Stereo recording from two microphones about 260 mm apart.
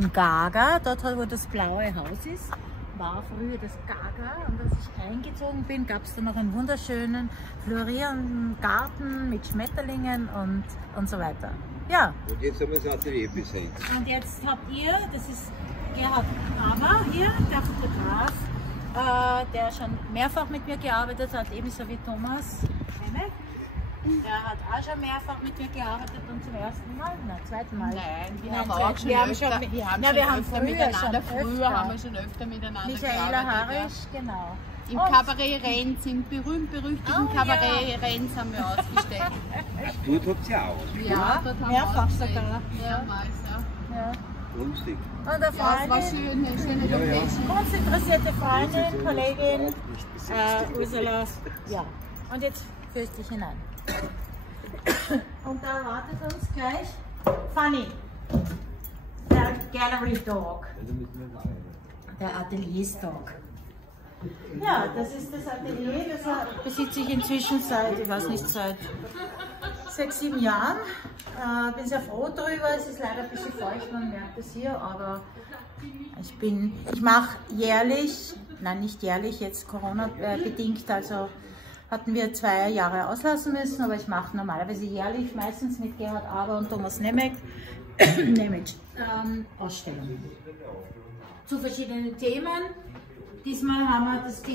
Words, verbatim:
Gaga, dort wo das blaue Haus ist, war früher das Gaga, und als ich eingezogen bin, gab es da noch einen wunderschönen, florierenden Garten mit Schmetterlingen und, und so weiter. Ja. Und jetzt haben wir das Atelier besenkt. Und jetzt habt ihr, das ist Gerhard Kramer hier, der Fotograf, äh, der schon mehrfach mit mir gearbeitet hat, ebenso wie Thomas. Der hat auch schon mehrfach mit mir gearbeitet und zum ersten Mal, nein, zweiten Mal. Nein, wir Nein, haben auch schon wir öfter, haben schon, wir haben na, schon wir haben früher miteinander, schon früher öfter. haben wir schon öfter miteinander Michaela gearbeitet. Harisch, ja. Genau. Im und Kabarett Renz, im berühmt-berüchtigten oh, Kabarett ja. Renz haben wir ausgestellt. Dort habt ihr auch. Ja, dort haben mehrfach wir sogar. Mehrmals, ja. ja. Lustig. Und eine Freundin, ja, es war schön, eine schöne ja, ja. kunstinteressierte Freundin, Kollegin, äh, Ursula. Ja. Und jetzt führst dich hinein. Und da erwartet uns gleich Fanny, der Gallery Dog, der Atelier-Dog. Ja, das ist das Atelier, das besitze ich inzwischen seit, ich weiß nicht, seit sechs, sieben Jahren. Äh, bin sehr froh darüber, es ist leider ein bisschen feucht, man merkt es hier, aber ich bin, ich mache jährlich, nein nicht jährlich, jetzt Corona-bedingt, also hatten wir zwei Jahre auslassen müssen, aber ich mache normalerweise jährlich, meistens mit Gerhard Aber und Thomas Nemec, Nemec ähm, Ausstellungen zu verschiedenen Themen. Diesmal haben wir das Thema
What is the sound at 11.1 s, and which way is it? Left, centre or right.
A woman's voice, centre.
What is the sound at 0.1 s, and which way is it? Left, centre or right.
A woman's voice, centre.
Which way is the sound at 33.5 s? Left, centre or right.
Centre.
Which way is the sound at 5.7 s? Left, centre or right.
Right.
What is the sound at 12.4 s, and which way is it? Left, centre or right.
Speech, right.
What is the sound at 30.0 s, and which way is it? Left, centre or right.
Speech, centre.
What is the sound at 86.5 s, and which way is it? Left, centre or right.
Speech, right.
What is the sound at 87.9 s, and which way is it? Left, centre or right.
Speech, right.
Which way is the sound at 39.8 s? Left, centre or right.
Right.